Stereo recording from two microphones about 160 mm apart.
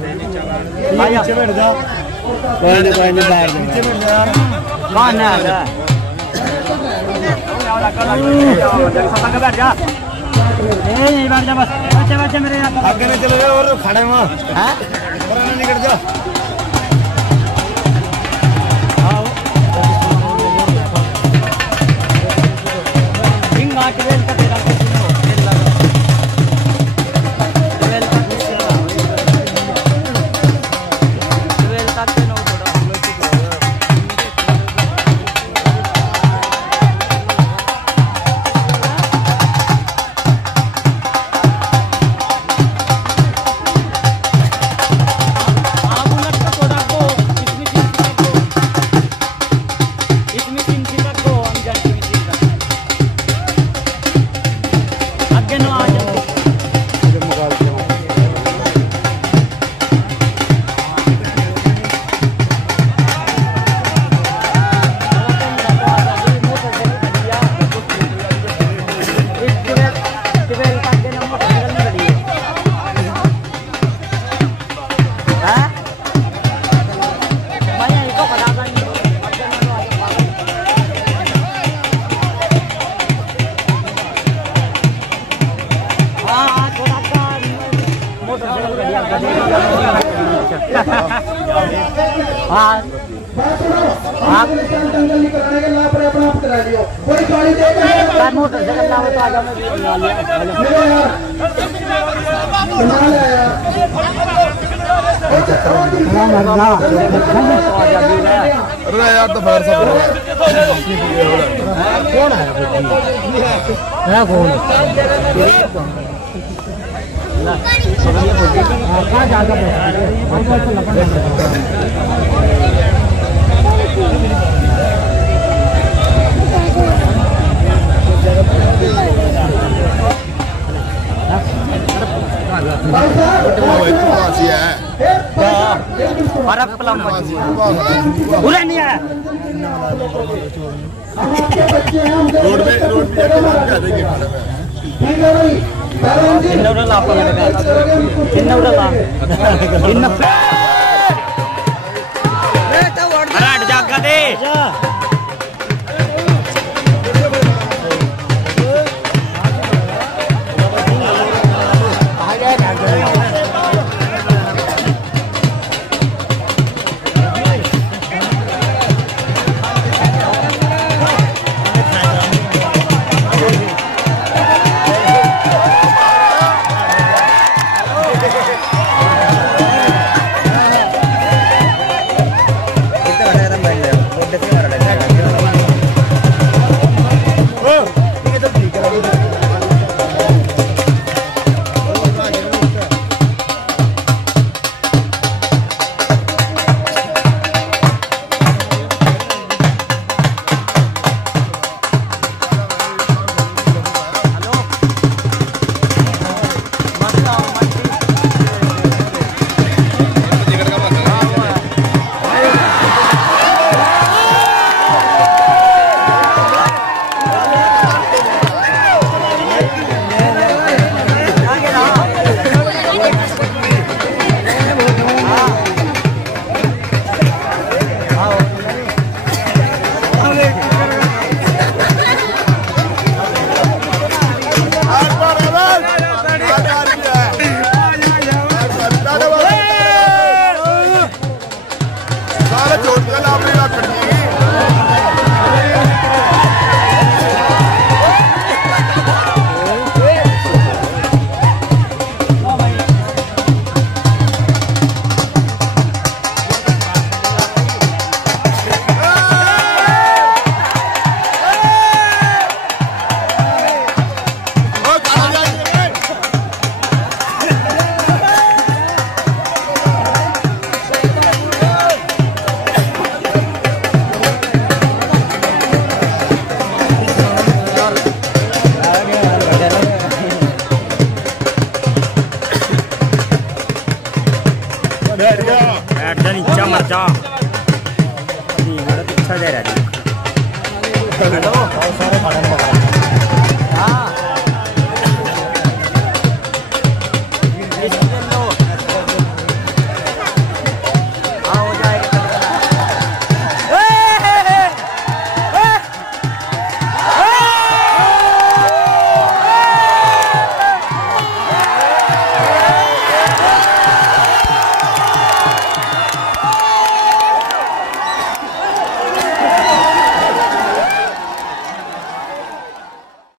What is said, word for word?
नीचे बैठ जा कोई नहीं कोई नहीं बाहर नीचे बैठ जा कौन है आजा बैठ जा ए बैठ जा बस बच्चे बच्चे मेरे यहाँ आगे में चले जाओ और खड़े वहाँ हाँ पुराना निकल जा आओ हिंग आके रेल का तेरा हाँ मोटरसाइकिल ना हो तो आजा मैं अरे यार तो फायर सब कौन है है कौन कहाँ जाकर पूरा नहीं आया रोड पे रोड पे जाके देंगे చిన్న ఊరలా చిన్న ఊరలా చిన్న అరాడ్ జాగదే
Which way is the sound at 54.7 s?
30° right (ahead or behind).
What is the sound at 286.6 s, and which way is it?
Music, 10° left (ahead or behind).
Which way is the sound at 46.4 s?
30° right (ahead or behind).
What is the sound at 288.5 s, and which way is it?
Music, 15° right (ahead or behind).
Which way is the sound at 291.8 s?
15° left (ahead or behind).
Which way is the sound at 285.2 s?
65° right (ahead or behind).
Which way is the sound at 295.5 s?
30° left (ahead or behind).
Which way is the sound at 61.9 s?
25° right (ahead or behind).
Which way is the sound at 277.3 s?
20° right (ahead or behind).